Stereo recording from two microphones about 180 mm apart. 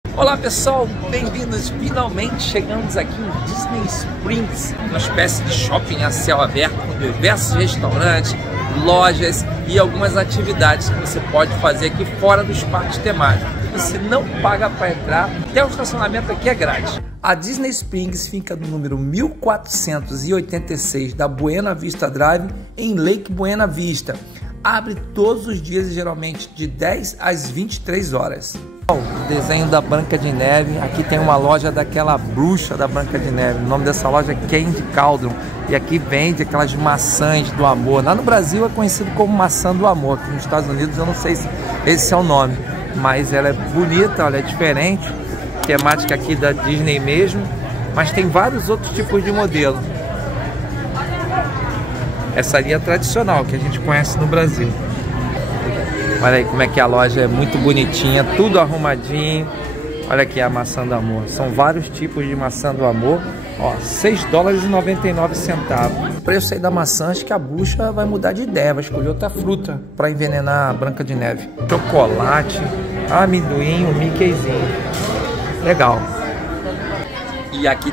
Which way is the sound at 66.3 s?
15° right (ahead or behind).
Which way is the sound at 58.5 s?
10° right (ahead or behind).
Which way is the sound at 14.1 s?
Centre (ahead or behind).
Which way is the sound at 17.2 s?
10° right (ahead or behind).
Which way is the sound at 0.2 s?
Centre (ahead or behind).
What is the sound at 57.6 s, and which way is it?
A man's voice, 30° right (ahead or behind).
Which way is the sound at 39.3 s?
20° right (ahead or behind).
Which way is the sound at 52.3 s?
5° right (ahead or behind).